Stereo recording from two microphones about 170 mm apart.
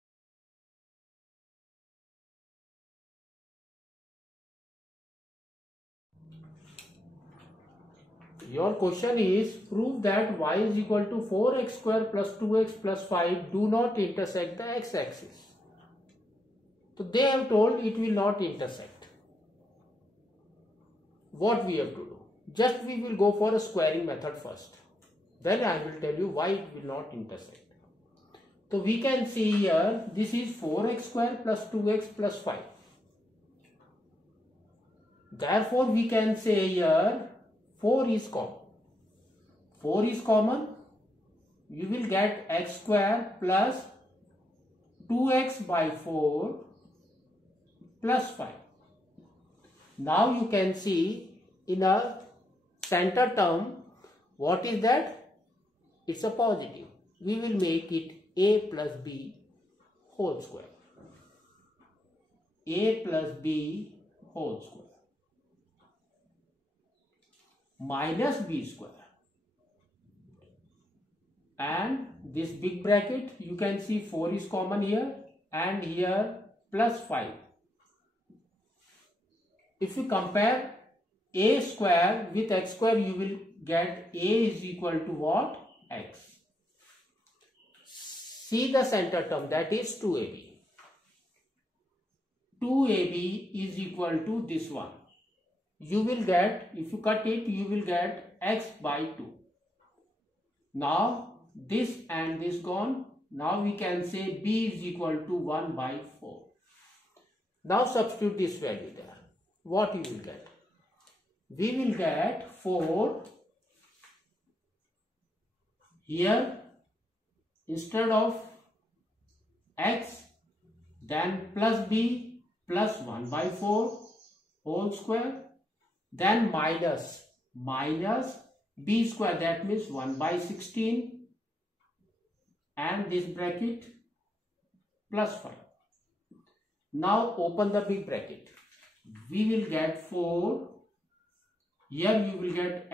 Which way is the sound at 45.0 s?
15° left (ahead or behind).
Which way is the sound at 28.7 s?
10° left (ahead or behind).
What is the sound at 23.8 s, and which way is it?
Speech, 20° left (ahead or behind).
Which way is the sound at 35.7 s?
15° left (ahead or behind).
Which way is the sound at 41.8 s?
15° left (ahead or behind).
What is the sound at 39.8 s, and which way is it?
Speech, 10° left (ahead or behind).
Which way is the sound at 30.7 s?
15° left (ahead or behind).